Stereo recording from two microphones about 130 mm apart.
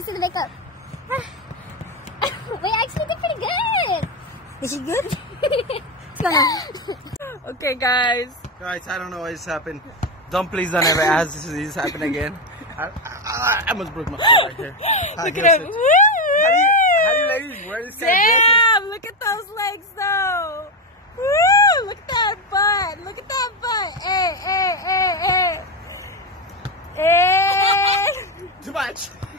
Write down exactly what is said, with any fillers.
To the makeup. We actually did pretty good. Is she good? Okay, guys. Guys, I don't know what just happened. Don't please don't ever ask this, this happen again. I, I, I almost broke my foot right here. Look at him. How do you, how do you ladies wear this kind of dresses? Damn! Look at those legs, though. Woo! Look at that butt. Look at that butt. Hey, hey, hey, hey. Hey. Too much.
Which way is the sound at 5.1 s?
40° left (ahead or behind).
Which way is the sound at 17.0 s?
15° left (ahead or behind).